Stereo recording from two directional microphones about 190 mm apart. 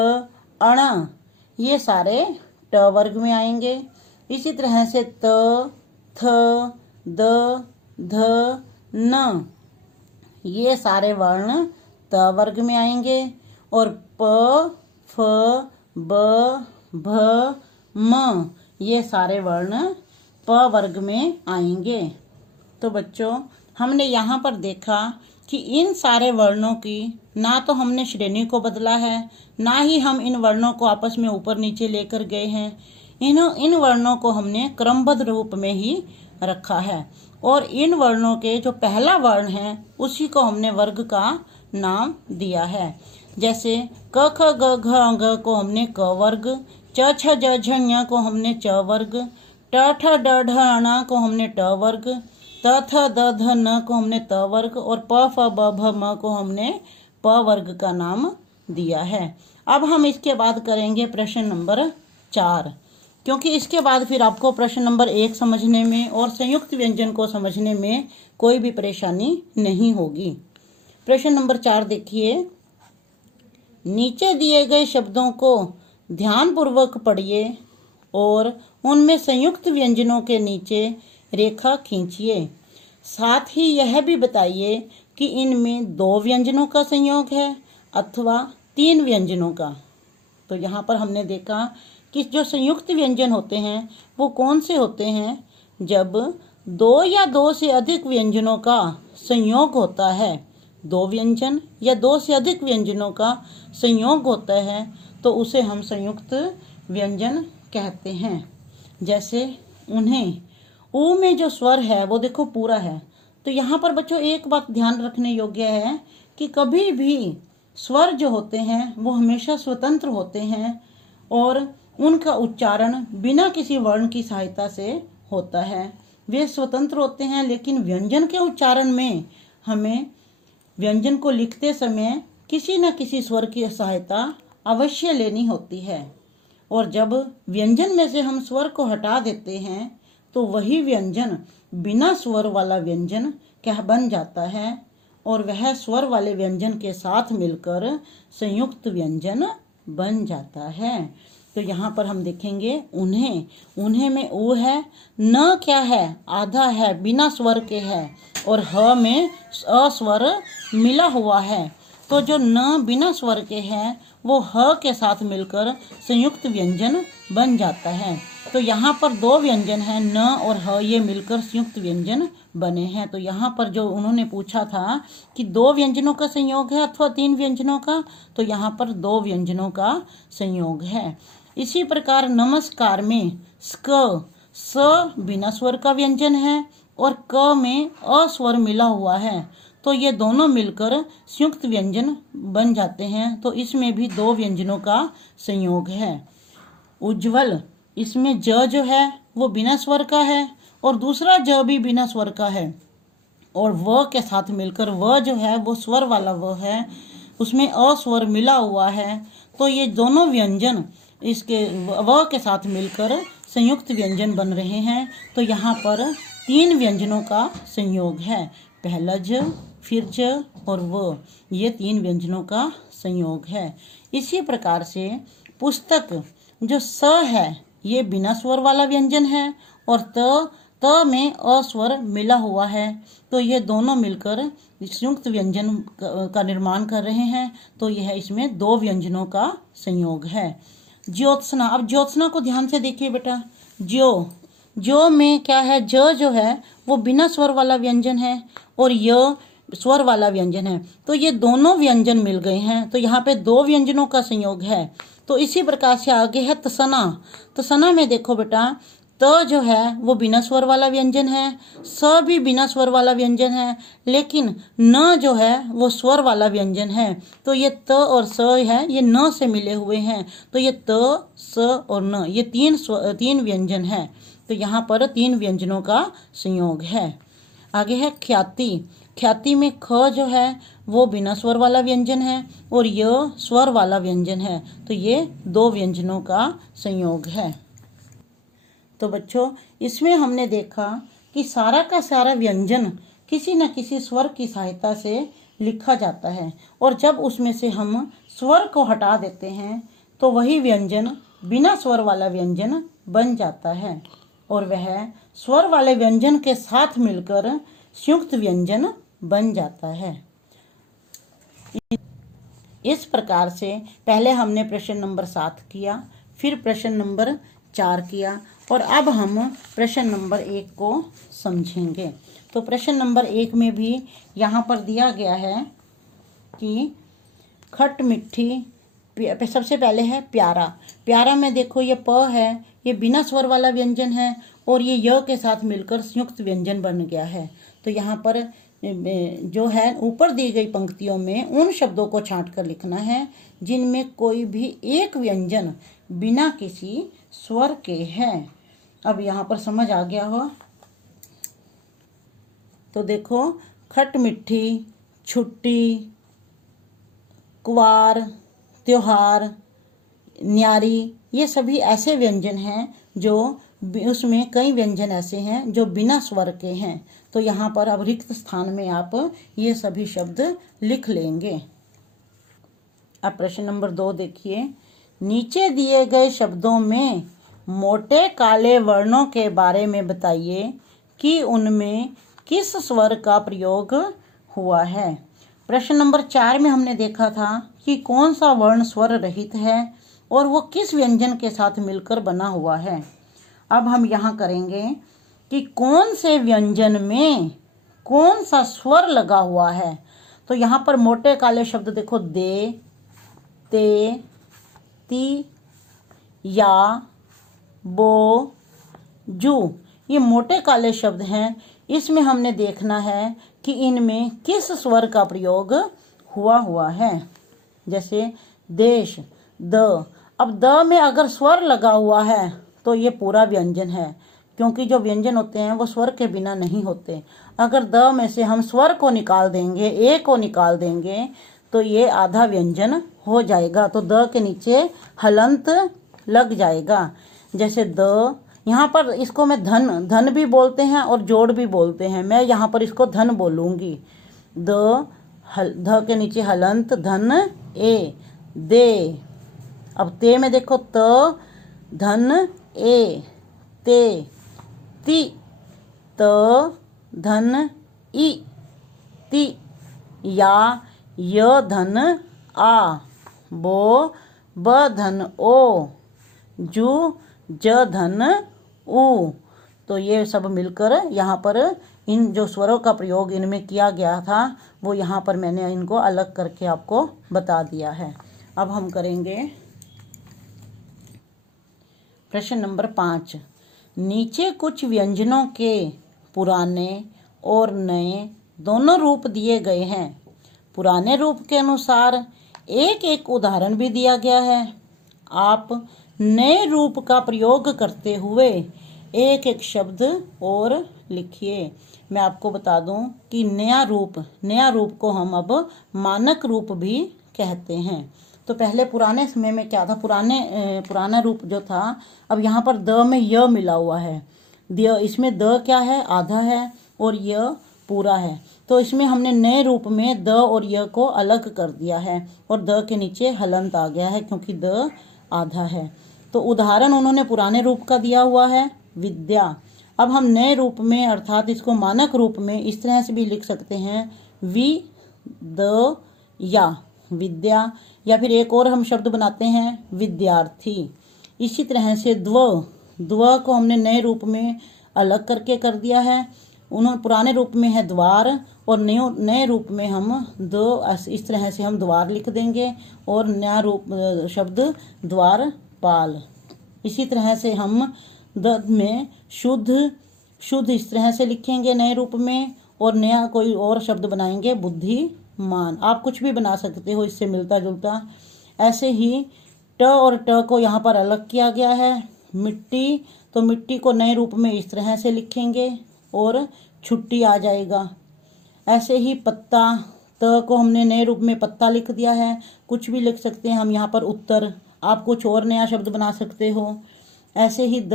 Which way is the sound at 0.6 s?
35° left (ahead or behind).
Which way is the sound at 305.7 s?
35° left (ahead or behind).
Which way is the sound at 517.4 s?
30° left (ahead or behind).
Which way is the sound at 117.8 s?
30° left (ahead or behind).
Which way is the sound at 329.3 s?
40° left (ahead or behind).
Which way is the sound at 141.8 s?
35° left (ahead or behind).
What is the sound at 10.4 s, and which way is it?
A woman's voice, 40° left (ahead or behind).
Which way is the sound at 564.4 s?
35° left (ahead or behind).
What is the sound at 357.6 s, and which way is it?
A woman's voice, 40° left (ahead or behind).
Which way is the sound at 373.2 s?
30° left (ahead or behind).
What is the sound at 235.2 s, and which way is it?
Speech, 30° left (ahead or behind).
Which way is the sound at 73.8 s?
30° left (ahead or behind).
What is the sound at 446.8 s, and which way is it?
A woman's voice, 25° left (ahead or behind).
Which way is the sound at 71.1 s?
35° left (ahead or behind).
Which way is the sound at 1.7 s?
10° left (ahead or behind).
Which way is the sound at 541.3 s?
30° left (ahead or behind).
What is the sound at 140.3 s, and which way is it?
Speech, 35° left (ahead or behind).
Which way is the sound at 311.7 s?
35° left (ahead or behind).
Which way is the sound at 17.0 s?
35° left (ahead or behind).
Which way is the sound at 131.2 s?
30° left (ahead or behind).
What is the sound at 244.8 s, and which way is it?
A woman's voice, 25° left (ahead or behind).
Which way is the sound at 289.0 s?
30° left (ahead or behind).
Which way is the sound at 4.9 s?
35° left (ahead or behind).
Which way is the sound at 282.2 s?
25° left (ahead or behind).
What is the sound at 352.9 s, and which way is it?
Speech, 40° left (ahead or behind).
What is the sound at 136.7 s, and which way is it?
Speech, 35° left (ahead or behind).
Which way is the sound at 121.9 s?
30° left (ahead or behind).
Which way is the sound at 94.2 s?
25° left (ahead or behind).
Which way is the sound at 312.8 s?
35° left (ahead or behind).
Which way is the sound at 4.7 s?
10° left (ahead or behind).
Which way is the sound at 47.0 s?
35° left (ahead or behind).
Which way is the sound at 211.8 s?
35° left (ahead or behind).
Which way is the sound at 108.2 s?
30° left (ahead or behind).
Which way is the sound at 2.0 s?
35° left (ahead or behind).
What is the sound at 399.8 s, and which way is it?
Speech, 30° left (ahead or behind).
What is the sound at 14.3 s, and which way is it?
Speech, 35° left (ahead or behind).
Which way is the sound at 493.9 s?
30° left (ahead or behind).